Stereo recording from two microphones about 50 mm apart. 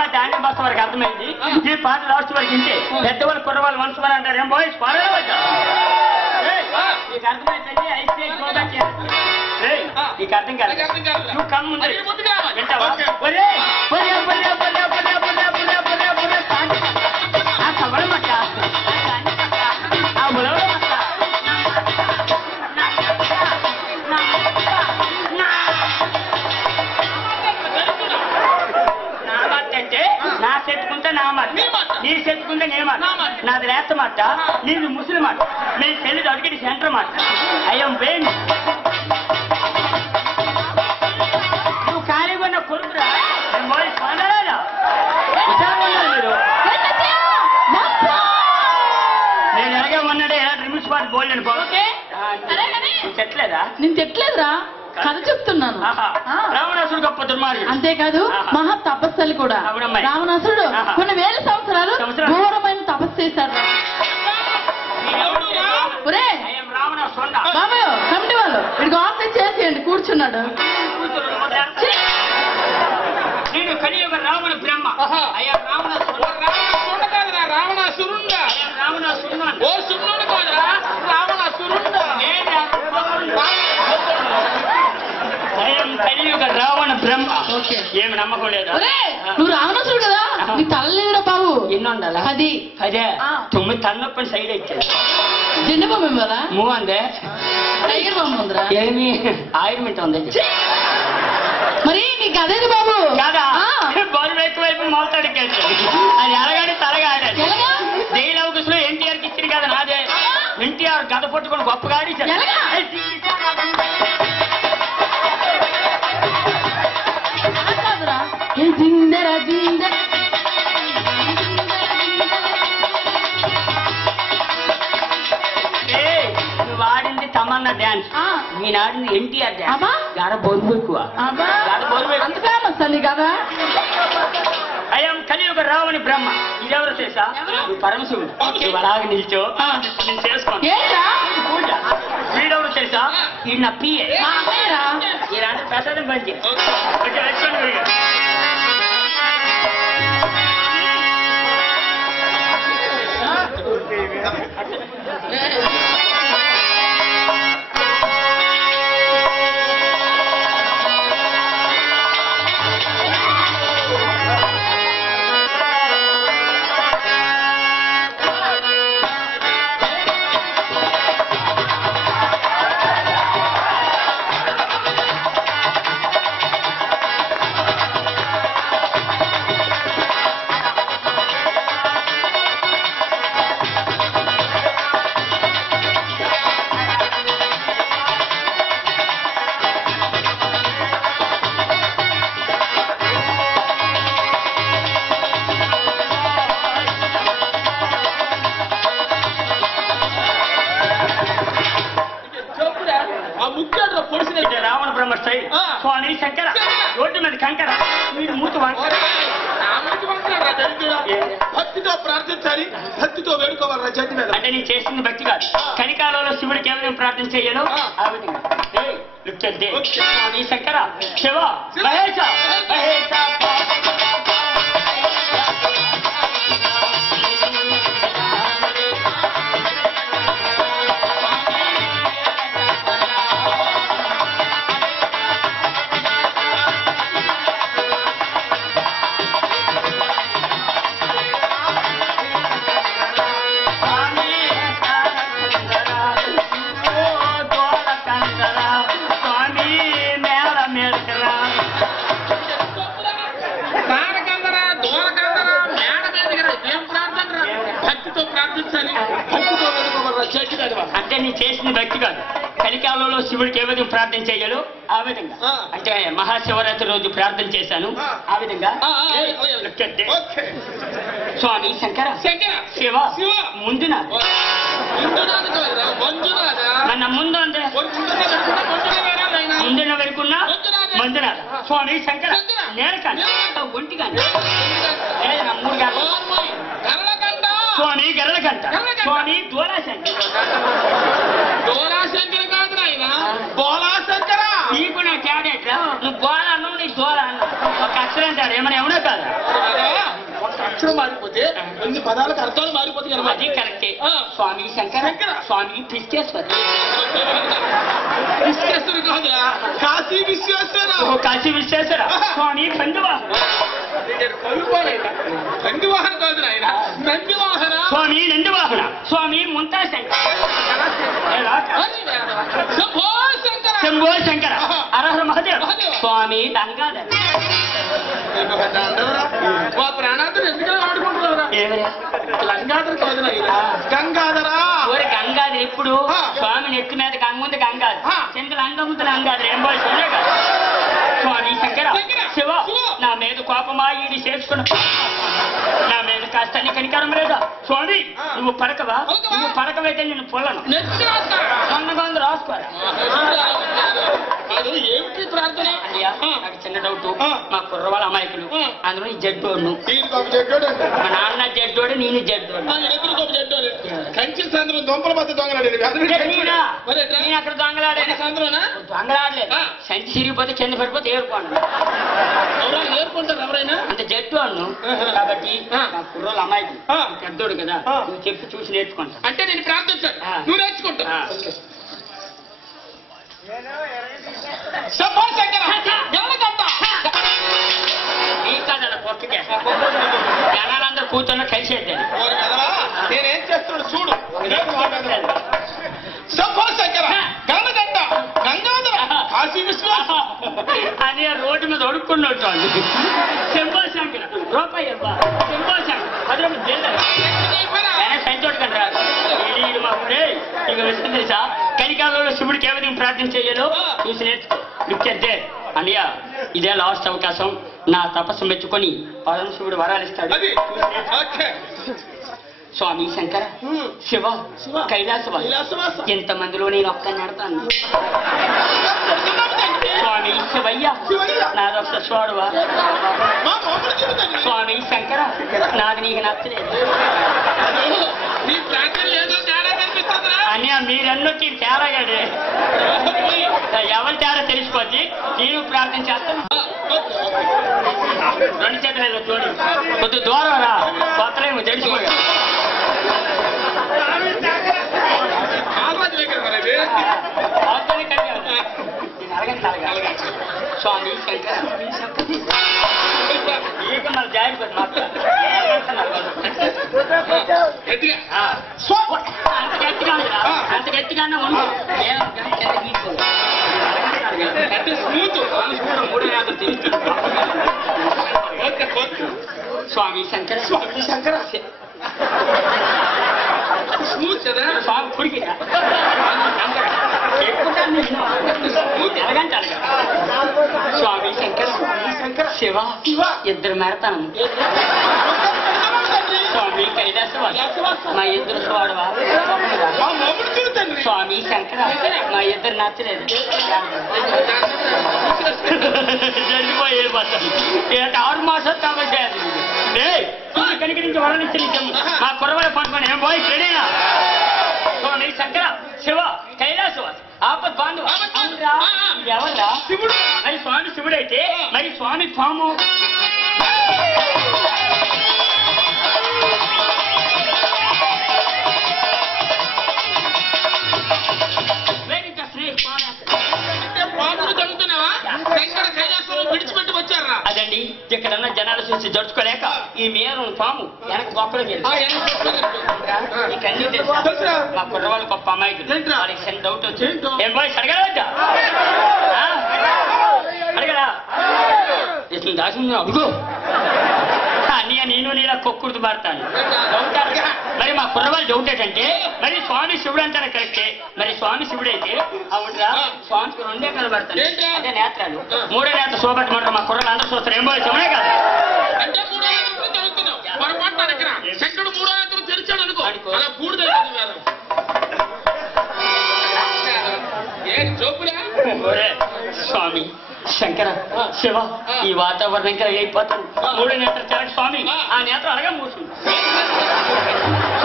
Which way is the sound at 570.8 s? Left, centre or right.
Right.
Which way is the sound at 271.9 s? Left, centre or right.
Centre.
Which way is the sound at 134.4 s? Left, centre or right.
Centre.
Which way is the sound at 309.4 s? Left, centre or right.
Centre.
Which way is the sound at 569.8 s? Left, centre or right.
Right.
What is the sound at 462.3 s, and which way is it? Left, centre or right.
Speech, centre.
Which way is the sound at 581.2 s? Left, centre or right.
Centre.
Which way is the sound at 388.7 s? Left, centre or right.
Centre.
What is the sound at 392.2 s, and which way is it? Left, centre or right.
A man's voice, centre.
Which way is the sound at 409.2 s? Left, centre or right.
Centre.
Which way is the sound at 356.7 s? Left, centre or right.
Centre.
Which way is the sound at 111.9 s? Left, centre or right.
Centre.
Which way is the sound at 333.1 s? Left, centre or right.
Centre.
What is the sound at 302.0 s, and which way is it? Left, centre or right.
A woman's voice, centre.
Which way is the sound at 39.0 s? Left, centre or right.
Centre.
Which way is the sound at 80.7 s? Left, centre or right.
Centre.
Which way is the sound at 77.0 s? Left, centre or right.
Centre.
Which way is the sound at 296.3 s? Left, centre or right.
Centre.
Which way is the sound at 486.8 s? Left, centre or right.
Centre.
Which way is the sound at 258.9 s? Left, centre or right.
Centre.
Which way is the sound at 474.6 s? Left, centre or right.
Centre.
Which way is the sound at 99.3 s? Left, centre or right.
Centre.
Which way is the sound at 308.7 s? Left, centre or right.
Right.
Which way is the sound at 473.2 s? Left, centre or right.
Centre.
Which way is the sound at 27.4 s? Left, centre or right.
Centre.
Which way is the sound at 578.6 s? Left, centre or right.
Centre.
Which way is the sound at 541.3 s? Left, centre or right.
Right.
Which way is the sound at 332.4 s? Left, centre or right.
Centre.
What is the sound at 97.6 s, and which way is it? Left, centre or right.
Music, centre.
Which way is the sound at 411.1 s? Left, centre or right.
Centre.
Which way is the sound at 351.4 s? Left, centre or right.
Centre.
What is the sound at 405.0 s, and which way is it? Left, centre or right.
A man's voice, centre.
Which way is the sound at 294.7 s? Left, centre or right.
Centre.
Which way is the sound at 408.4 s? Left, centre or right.
Centre.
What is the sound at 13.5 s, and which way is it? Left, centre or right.
Music, centre.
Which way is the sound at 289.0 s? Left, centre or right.
Centre.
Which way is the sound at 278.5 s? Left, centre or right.
Centre.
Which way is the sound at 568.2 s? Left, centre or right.
Centre.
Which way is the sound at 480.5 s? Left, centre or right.
Centre.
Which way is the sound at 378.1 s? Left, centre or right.
Centre.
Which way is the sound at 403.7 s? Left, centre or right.
Centre.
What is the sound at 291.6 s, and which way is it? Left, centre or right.
Chatter, right.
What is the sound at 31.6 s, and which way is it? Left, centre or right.
A man's voice, centre.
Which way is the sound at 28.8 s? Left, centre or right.
Centre.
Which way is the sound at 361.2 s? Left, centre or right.
Centre.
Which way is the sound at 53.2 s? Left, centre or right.
Centre.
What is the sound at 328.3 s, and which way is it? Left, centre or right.
Speech, right.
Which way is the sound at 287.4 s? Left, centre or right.
Right.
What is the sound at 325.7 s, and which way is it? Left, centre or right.
Speech, right.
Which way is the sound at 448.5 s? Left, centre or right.
Centre.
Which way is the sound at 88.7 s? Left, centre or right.
Centre.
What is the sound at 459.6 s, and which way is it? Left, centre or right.
Speech, centre.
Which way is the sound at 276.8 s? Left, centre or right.
Centre.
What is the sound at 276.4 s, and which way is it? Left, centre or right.
Music, centre.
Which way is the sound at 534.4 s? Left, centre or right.
Right.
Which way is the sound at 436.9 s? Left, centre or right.
Centre.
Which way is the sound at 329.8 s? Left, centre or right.
Centre.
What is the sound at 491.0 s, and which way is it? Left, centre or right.
Speech, centre.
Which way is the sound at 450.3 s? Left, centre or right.
Centre.